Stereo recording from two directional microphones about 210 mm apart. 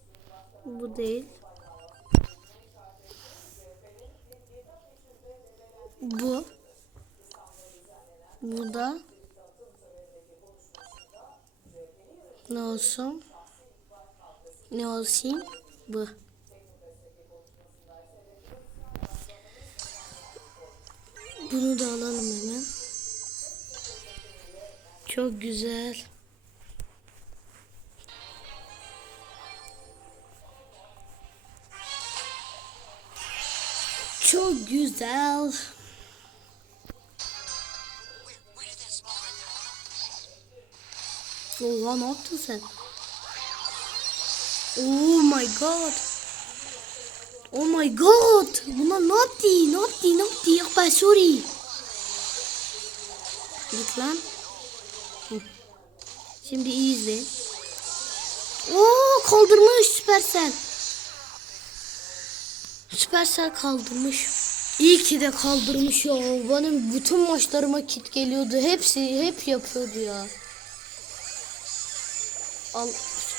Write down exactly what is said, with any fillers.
Bu değil. Bu. Bu da. Ne olsun? Ne olsun? Bu. Bunu da alalım hemen. Çok güzel. Çok güzel. Oha, ne yaptın sen? Oh my god. Oh my god. Bunlar ne yaptı? Ne yaptı? Ne yaptı? Yok ben sorry. Git lan. Şimdi iyi izle. Oo, kaldırmış Supercell. Supercell kaldırmış. İyi ki de kaldırmış ya. Benim bütün maçlarıma kit geliyordu. Hepsi hep yapıyordu ya. Al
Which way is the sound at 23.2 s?
60° right (ahead or behind).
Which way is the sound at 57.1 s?
45° right (ahead or behind).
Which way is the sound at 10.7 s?
40° right (ahead or behind).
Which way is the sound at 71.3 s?
45° right (ahead or behind).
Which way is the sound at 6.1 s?
5° left (ahead or behind).